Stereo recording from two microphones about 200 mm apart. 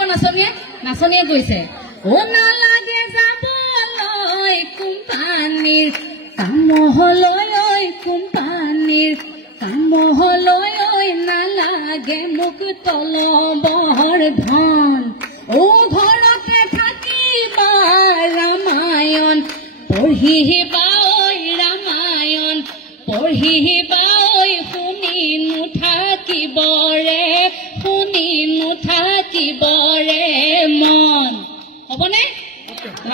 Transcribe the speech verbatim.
নাচনীয়ে নাচনীয়ে কৈছে ও নালাগে যাবলৈ কোম্পানীৰ কামলৈ ঐ কোম্পানীৰ কামলৈ ঐ নালাগে মোক তলবৰ ধন ও ঘৰতে থাকিবা ৰামায়ণ পঢ়িবা ঐ ৰামায়ণ পঢ়িবা ঐ শুনি নুথাকিবৰে শুনি নুথাকিবৰে মন হ'বনে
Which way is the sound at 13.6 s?
40° left (ahead or behind).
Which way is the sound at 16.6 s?
45° left (ahead or behind).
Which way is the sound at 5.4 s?
60° left (ahead or behind).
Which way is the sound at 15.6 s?
45° left (ahead or behind).